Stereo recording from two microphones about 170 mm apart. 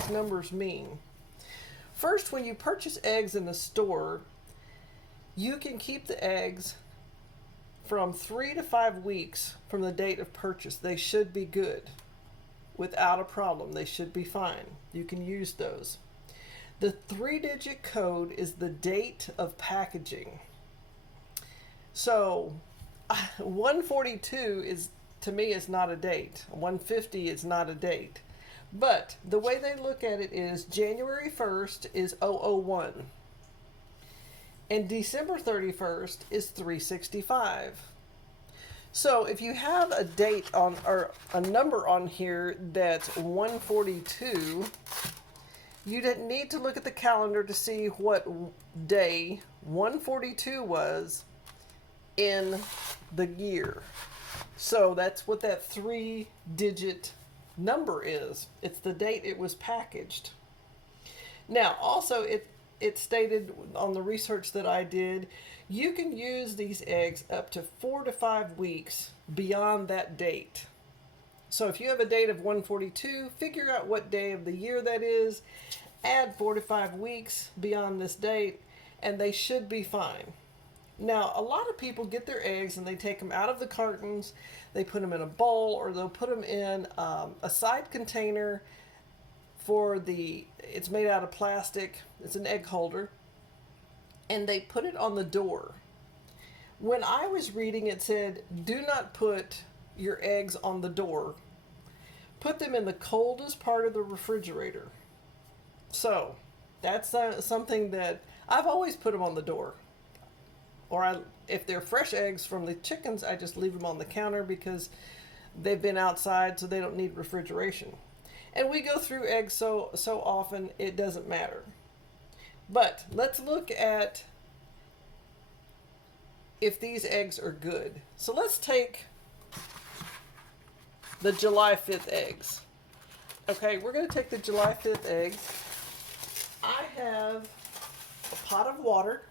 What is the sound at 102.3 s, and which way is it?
Speech, 25° left (ahead or behind).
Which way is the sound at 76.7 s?
30° left (ahead or behind).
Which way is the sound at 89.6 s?
25° left (ahead or behind).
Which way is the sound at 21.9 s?
25° left (ahead or behind).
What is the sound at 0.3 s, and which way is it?
Speech, 25° left (ahead or behind).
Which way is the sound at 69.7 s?
30° left (ahead or behind).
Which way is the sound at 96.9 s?
20° left (ahead or behind).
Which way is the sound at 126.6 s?
30° left (ahead or behind).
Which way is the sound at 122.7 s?
25° left (ahead or behind).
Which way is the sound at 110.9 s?
25° left (ahead or behind).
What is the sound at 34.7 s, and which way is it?
Speech, 25° left (ahead or behind).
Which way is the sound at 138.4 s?
40° left (ahead or behind).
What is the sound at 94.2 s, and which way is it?
Speech, 25° left (ahead or behind).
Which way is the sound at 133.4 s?
30° left (ahead or behind).